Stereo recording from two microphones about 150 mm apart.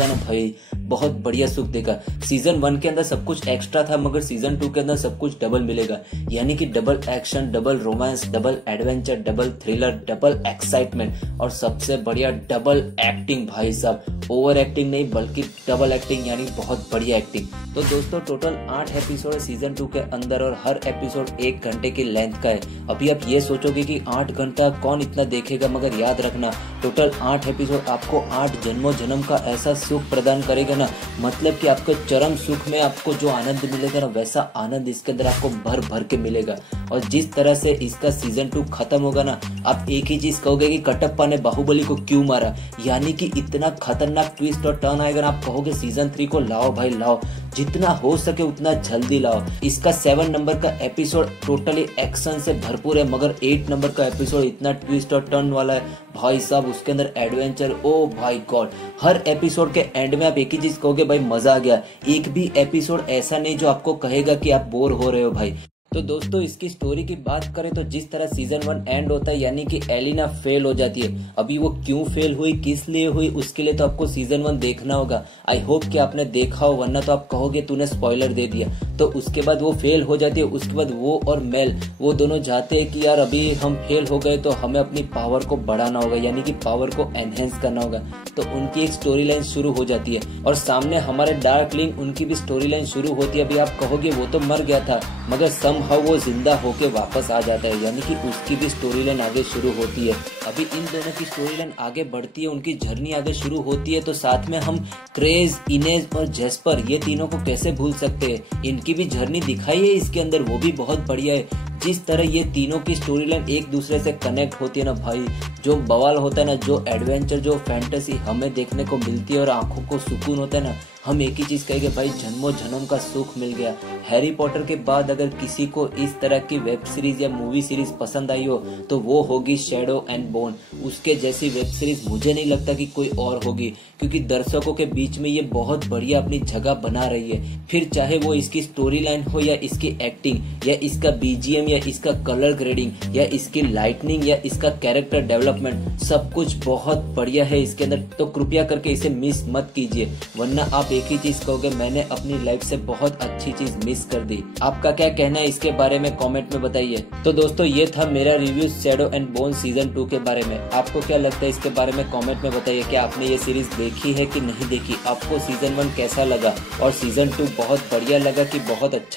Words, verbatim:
ना भाई बहुत बढ़िया सुख देगा। सीजन वन के अंदर सब कुछ एक्स्ट्रा था, मगर सीजन टू के अंदर सब कुछ डबल मिलेगा, यानी कि double action, double romance, double adventure, double thriller, double excitement और सबसे बढ़िया डबल एक्टिंग। भाई साहब ओवर एक्टिंग नहीं बल्कि डबल एक्टिंग, यानी बहुत बढ़िया एक्टिंग। तो दोस्तों टोटल आठ एपिसोड है सीजन टू के अंदर और हर एपिसोड एक घंटे की लेंथ का है। अभी आप ये सोचोगे कि आठ घंटा कौन इतना देखेगा, मगर याद रखना टोटल आठ एपिसोड आपको आठ जन्मों जन्म का ऐसा सुख प्रदान करेगा ना, मतलब कि आपको चरम सुख में आपको जो आनंद मिलेगा ना, वैसा आनंद इसके अंदर आपको भर भर के मिलेगा। और जिस तरह से इसका सीजन टू खत्म होगा ना, आप एक ही चीज कहोगे कि कटप्पा ने बाहुबली को क्यों मारा, यानी कि इतना खतरनाक ट्विस्ट और टर्न आएगा ना, आप कहोगे सीजन थ्री को लाओ भाई लाओ, जितना हो सके उतना जल्दी लाओ। इसका सेवन नंबर का एपिसोड टोटली एक्शन से भरपूर है, मगर एट नंबर का एपिसोड इतना ट्विस्ट और टर्न वाला है भाई साहब, उसके अंदर एडवेंचर, ओ भाई गॉड। हर एपिसोड के एंड में आप एक ही चीज कहोगे भाई मजा आ गया। एक भी एपिसोड ऐसा नहीं जो आपको कहेगा कि आप बोर हो रहे हो भाई। तो दोस्तों इसकी स्टोरी की बात करें तो जिस तरह सीजन वन एंड होता है, यानी कि एलिना फेल हो जाती है। अभी वो क्यों फेल हुई, किस लिए हुई, उसके लिए तो आपको सीजन वन देखना होगा। आई होप कि आपने देखा हो, वरना तो आप कहोगे तूने स्पॉइलर दे दिया। तो उसके बाद वो फेल हो जाती है, उसके बाद वो और मेल वो दोनों चाहते हैं कि यार अभी हम फेल हो गए तो हमें अपनी पावर को बढ़ाना होगा, यानी कि पावर को एनहेंस करना होगा। तो उनकी एक स्टोरी लाइन शुरू हो जाती है और सामने हमारे डार्कलिंग, उनकी भी स्टोरी लाइन शुरू होती है। अभी आप कहोगे वो तो मर गया था, मगर सम हाउ वो जिंदा होके वापस आ जाता है, यानी कि उसकी भी स्टोरी लाइन आगे शुरू होती है। अभी इन दोनों की स्टोरी लाइन आगे बढ़ती है, उनकी जर्नी आगे शुरू होती है। तो साथ में हम क्रेज, इनेज और जेस्पर, ये तीनों को कैसे भूल सकते हैं। इनकी भी जर्नी दिखाई है इसके अंदर, वो भी बहुत बढ़िया है। जिस तरह ये तीनों की स्टोरी लाइन एक दूसरे से कनेक्ट होती है ना भाई, जो बवाल होता है ना, जो एडवेंचर, जो फैंटेसी हमें देखने को मिलती है और आंखों को सुकून होता है ना, हम एक ही चीज कहेंगे भाई जन्मों जन्म का सुख मिल गया। हैरी पॉटर के बाद अगर किसी को इस तरह की वेब सीरीज या मूवी सीरीज पसंद आई हो तो वो होगी शैडो एंड बोन। उसके जैसी वेब सीरीज मुझे नहीं लगता कि कोई और होगी, क्योंकि दर्शकों के बीच में ये बहुत बढ़िया अपनी जगह बना रही है। फिर चाहे वो इसकी स्टोरी लाइन हो या इसकी एक्टिंग या इसका बीजीएम या इसका कलर ग्रेडिंग या इसकी लाइटनिंग या इसका कैरेक्टर डेवलपमेंट, सब कुछ बहुत बढ़िया है इसके अंदर। तो कृपया करके इसे मिस मत कीजिए, वरना आप एक ही चीज कहोगे मैंने अपनी लाइफ से बहुत अच्छी चीज मिस कर दी। आपका क्या कहना है इसके बारे में कमेंट में बताइए। तो दोस्तों ये था मेरा review shadow and bone season two के बारे में। आपको क्या लगता है इसके बारे में कमेंट में बताइए। क्या आपने ये सीरीज देखी है कि नहीं देखी, आपको सीजन वन कैसा लगा और सीजन टू बहुत बढ़िया लगा कि बहुत अच्छा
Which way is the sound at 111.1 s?
35° left (ahead or behind).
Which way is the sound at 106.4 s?
35° left (ahead or behind).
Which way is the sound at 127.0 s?
30° left (ahead or behind).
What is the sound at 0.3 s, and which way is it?
Speech, 25° left (ahead or behind).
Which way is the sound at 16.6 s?
25° left (ahead or behind).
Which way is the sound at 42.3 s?
35° left (ahead or behind).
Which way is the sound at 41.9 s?
30° left (ahead or behind).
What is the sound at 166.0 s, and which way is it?
Speech, 45° left (ahead or behind).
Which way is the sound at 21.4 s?
45° left (ahead or behind).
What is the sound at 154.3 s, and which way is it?
Speech, 35° left (ahead or behind).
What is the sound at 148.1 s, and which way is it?
Speech, 30° left (ahead or behind).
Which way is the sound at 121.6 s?
35° left (ahead or behind).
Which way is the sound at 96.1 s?
35° left (ahead or behind).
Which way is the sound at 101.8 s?
40° left (ahead or behind).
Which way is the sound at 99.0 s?
40° left (ahead or behind).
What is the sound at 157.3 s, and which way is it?
Speech, 45° left (ahead or behind).